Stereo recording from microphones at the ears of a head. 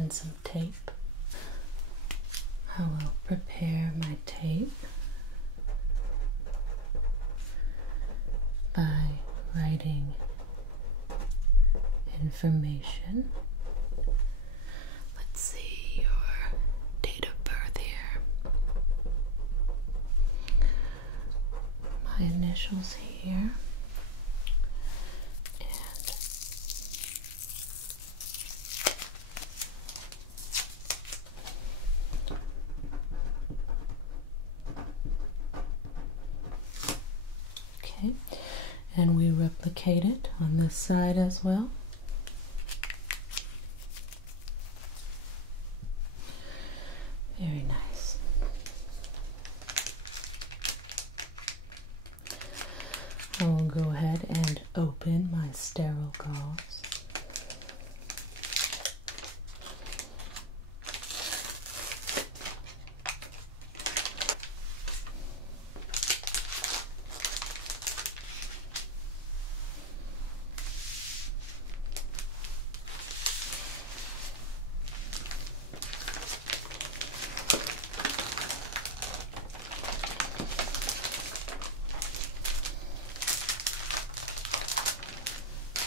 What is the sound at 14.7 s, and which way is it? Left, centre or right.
Whispering, right.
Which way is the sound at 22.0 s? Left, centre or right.
Right.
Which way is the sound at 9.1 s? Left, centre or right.
Right.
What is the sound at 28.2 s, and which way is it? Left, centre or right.
Tearing, left.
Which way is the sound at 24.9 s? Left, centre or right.
Left.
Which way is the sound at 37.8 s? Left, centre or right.
Left.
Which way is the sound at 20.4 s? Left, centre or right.
Right.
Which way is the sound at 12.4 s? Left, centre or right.
Right.